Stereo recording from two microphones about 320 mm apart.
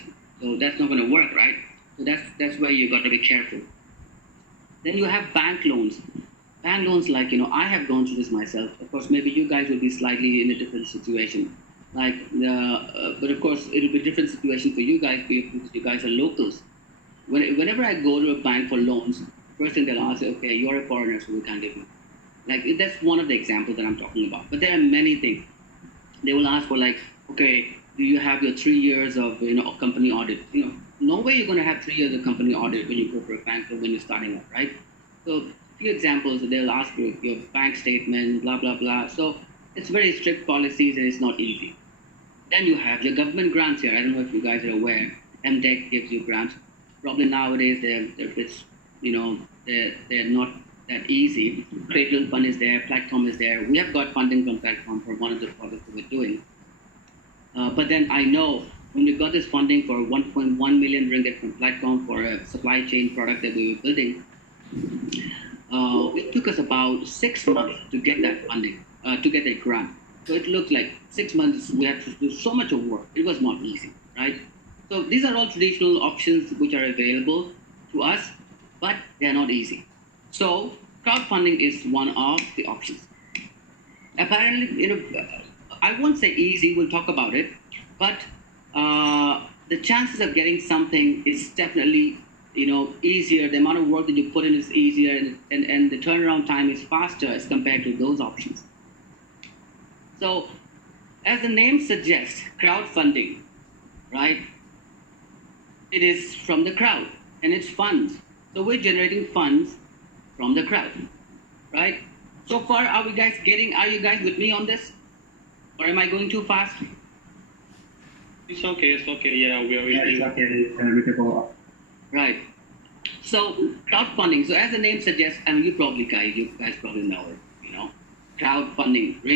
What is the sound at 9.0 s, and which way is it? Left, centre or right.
A man's voice, centre.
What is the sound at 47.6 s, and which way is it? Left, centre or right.
Speech, centre.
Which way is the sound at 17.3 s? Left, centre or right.
Centre.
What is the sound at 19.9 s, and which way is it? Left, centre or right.
A man's voice, right.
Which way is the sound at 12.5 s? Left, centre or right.
Right.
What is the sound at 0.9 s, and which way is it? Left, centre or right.
A man's voice, centre.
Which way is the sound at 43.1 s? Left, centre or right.
Centre.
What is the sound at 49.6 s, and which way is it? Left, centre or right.
Speech, centre.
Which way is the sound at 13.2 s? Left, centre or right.
Centre.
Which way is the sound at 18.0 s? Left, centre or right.
Right.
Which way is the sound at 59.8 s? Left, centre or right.
Right.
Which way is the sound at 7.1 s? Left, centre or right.
Right.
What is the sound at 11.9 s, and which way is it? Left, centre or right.
A man's voice, centre.